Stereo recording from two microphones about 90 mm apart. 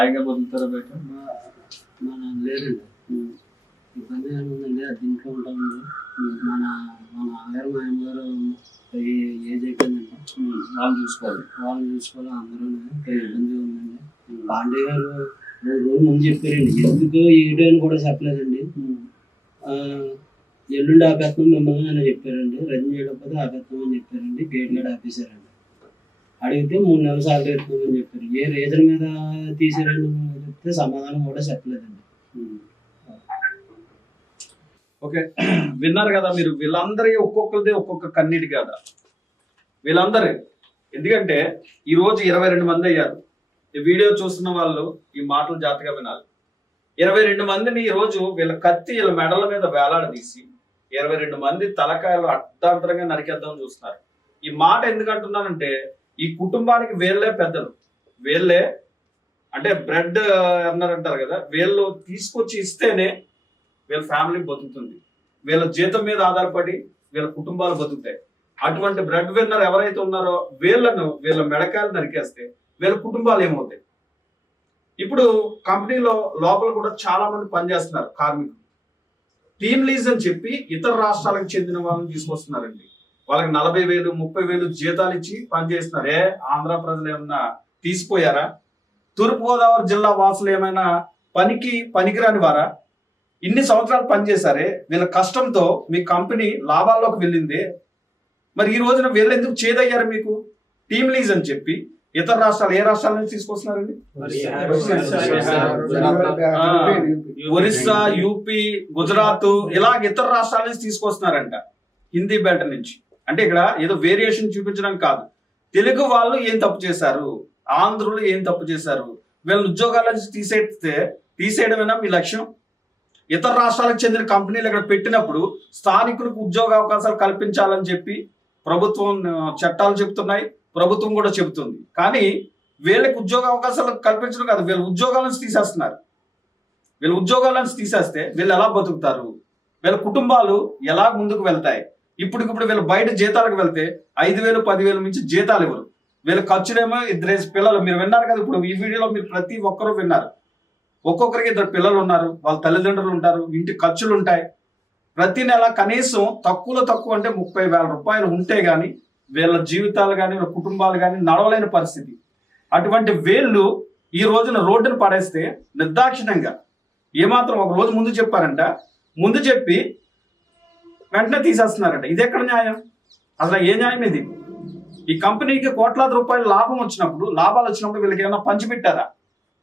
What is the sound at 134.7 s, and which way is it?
Speech, centre (ahead or behind).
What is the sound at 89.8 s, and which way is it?
A man's voice, centre (ahead or behind).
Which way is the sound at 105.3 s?
10° right (ahead or behind).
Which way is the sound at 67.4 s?
Centre (ahead or behind).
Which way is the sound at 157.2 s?
Centre (ahead or behind).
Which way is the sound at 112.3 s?
Centre (ahead or behind).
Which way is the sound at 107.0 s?
15° right (ahead or behind).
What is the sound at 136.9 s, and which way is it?
Speech, centre (ahead or behind).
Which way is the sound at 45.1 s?
Centre (ahead or behind).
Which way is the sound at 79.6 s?
Centre (ahead or behind).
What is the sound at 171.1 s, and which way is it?
A man's voice, centre (ahead or behind).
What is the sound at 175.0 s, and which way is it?
A man's voice, centre (ahead or behind).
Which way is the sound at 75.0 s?
Centre (ahead or behind).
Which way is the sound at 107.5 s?
Centre (ahead or behind).